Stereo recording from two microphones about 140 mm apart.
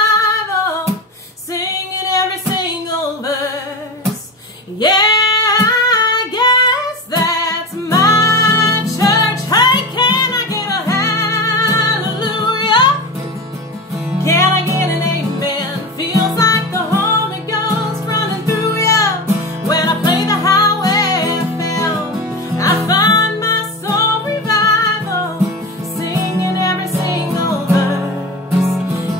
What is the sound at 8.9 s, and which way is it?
Music, 25° left (ahead or behind).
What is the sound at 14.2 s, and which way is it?
Music, 20° left (ahead or behind).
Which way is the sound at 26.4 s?
25° left (ahead or behind).